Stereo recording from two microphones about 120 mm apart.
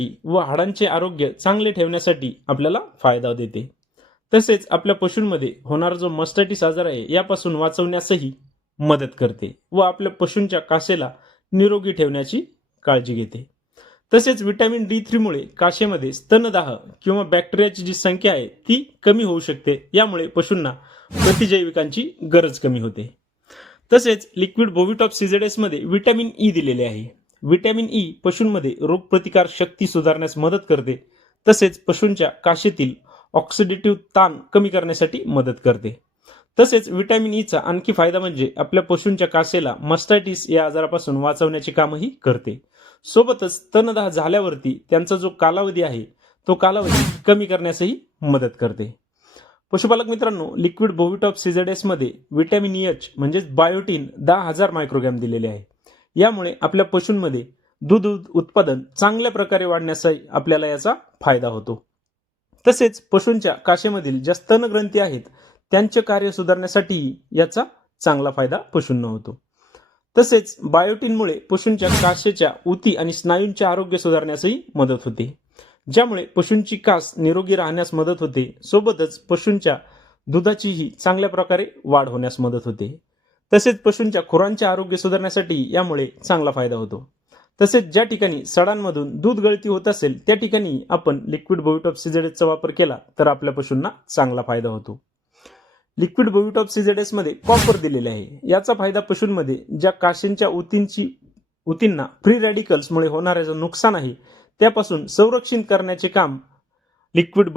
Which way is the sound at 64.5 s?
30° left (ahead or behind).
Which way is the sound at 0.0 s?
40° left (ahead or behind).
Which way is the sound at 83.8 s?
30° left (ahead or behind).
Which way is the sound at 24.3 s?
50° left (ahead or behind).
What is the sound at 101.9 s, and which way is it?
Speech, 30° left (ahead or behind).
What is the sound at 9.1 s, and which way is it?
Speech, 45° left (ahead or behind).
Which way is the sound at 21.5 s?
45° left (ahead or behind).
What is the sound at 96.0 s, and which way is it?
Speech, 30° left (ahead or behind).